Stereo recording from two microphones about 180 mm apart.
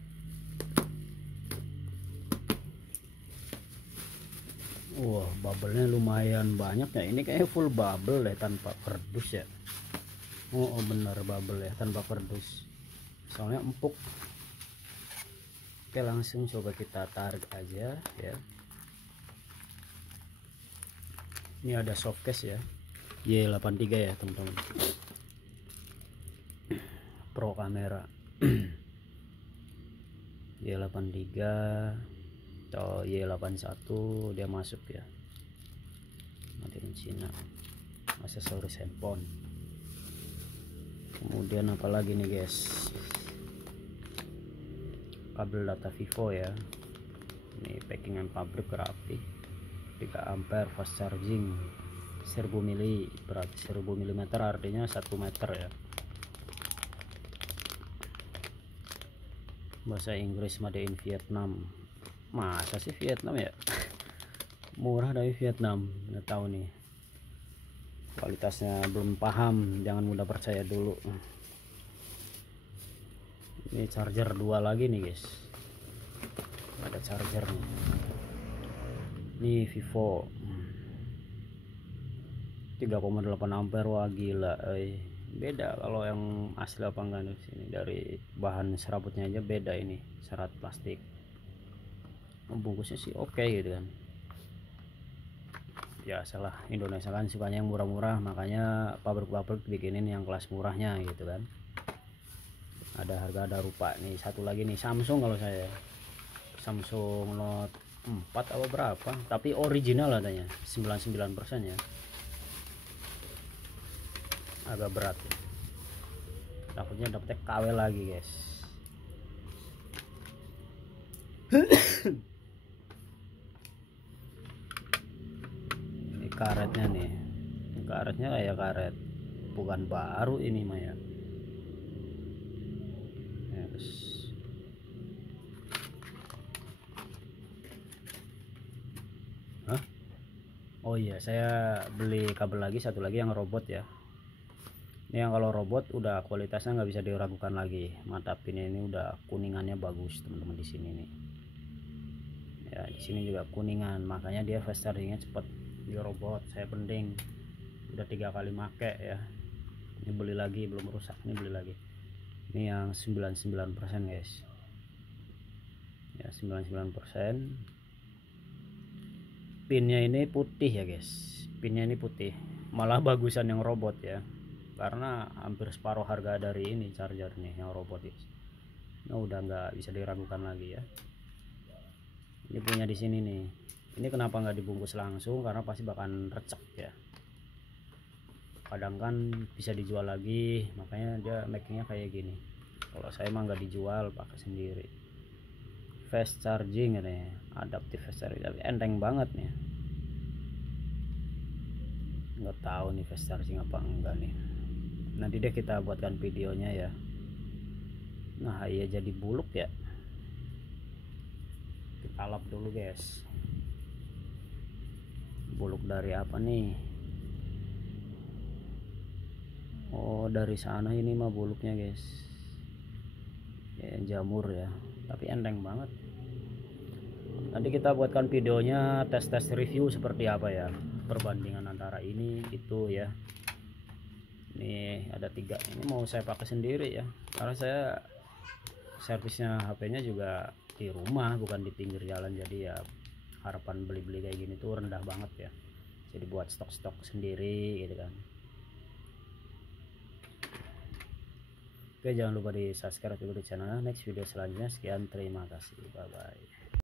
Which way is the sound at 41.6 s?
25° left (ahead or behind).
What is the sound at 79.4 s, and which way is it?
Speech, centre (ahead or behind).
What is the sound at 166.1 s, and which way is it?
Speech, 10° right (ahead or behind).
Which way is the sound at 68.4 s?
15° left (ahead or behind).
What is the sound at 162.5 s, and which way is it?
Speech, 5° right (ahead or behind).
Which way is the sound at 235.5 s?
20° left (ahead or behind).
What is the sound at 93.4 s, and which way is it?
Speech, centre (ahead or behind).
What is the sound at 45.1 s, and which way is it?
Speech, 5° right (ahead or behind).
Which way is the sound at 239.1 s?
5° right (ahead or behind).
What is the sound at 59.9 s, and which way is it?
Speech, centre (ahead or behind).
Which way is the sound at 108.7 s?
Centre (ahead or behind).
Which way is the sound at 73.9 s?
15° left (ahead or behind).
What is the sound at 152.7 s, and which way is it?
Speech, centre (ahead or behind).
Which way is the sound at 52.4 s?
5° right (ahead or behind).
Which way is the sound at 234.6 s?
Centre (ahead or behind).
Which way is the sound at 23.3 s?
35° left (ahead or behind).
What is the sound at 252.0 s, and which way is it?
Speech, 10° right (ahead or behind).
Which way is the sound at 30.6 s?
Centre (ahead or behind).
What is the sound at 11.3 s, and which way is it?
Speech, 15° left (ahead or behind).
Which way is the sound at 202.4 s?
5° right (ahead or behind).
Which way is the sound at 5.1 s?
20° left (ahead or behind).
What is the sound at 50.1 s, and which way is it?
Speech, 5° right (ahead or behind).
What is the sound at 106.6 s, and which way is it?
Speech, 10° left (ahead or behind).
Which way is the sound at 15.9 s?
15° left (ahead or behind).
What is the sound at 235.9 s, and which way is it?
Speech, centre (ahead or behind).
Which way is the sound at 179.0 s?
Centre (ahead or behind).